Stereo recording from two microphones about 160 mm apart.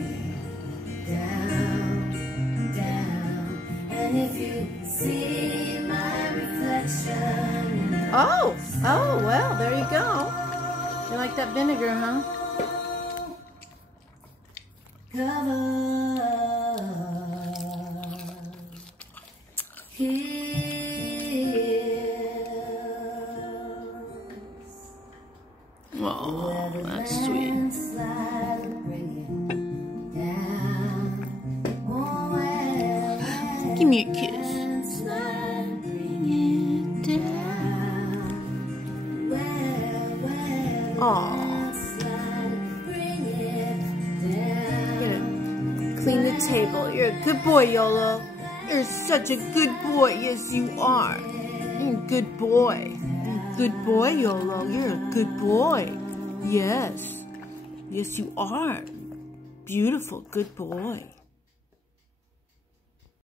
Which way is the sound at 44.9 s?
20° left (ahead or behind).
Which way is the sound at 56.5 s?
20° left (ahead or behind).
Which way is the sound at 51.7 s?
20° left (ahead or behind).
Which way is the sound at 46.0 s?
20° left (ahead or behind).